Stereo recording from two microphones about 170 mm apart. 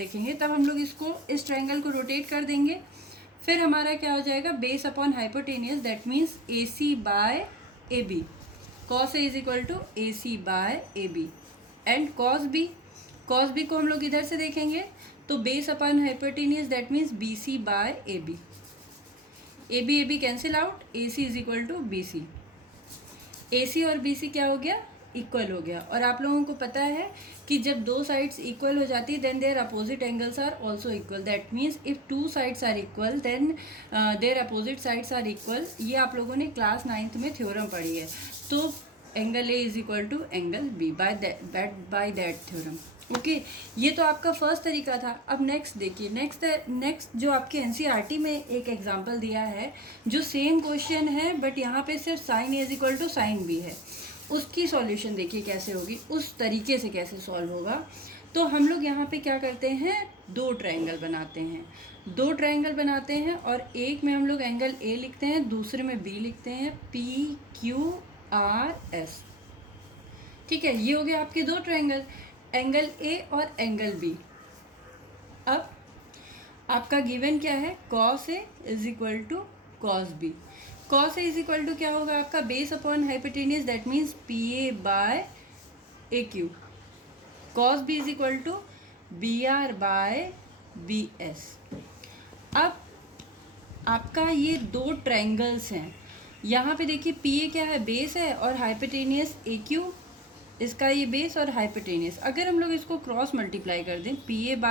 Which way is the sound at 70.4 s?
60° right (ahead or behind).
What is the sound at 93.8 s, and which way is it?
A woman's voice, 50° right (ahead or behind).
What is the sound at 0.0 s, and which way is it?
A woman's voice, 60° right (ahead or behind).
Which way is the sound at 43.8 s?
65° right (ahead or behind).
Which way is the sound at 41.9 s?
70° right (ahead or behind).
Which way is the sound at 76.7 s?
55° right (ahead or behind).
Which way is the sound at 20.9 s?
65° right (ahead or behind).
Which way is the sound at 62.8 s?
60° right (ahead or behind).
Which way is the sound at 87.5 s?
55° right (ahead or behind).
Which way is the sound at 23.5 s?
65° right (ahead or behind).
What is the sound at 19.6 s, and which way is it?
A woman's voice, 65° right (ahead or behind).